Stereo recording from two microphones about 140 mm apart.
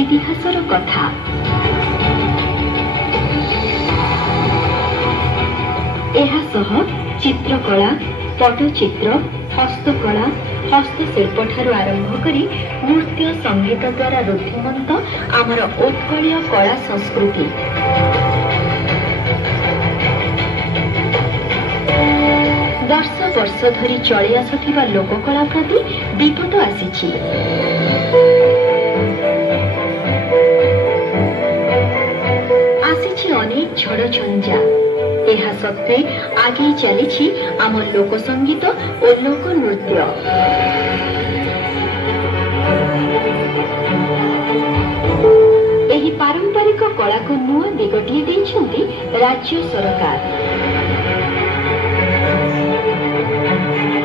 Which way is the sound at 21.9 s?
25° left (ahead or behind).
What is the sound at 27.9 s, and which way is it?
Music, 25° left (ahead or behind).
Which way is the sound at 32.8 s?
25° left (ahead or behind).